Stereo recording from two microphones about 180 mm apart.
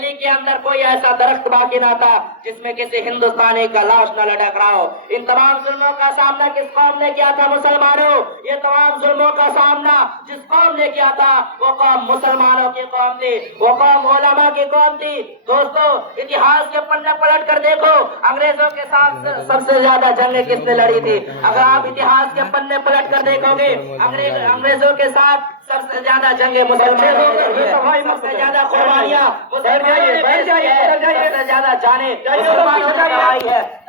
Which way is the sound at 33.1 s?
Centre (ahead or behind).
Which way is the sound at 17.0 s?
50° right (ahead or behind).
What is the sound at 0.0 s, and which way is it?
A man's voice, 50° right (ahead or behind).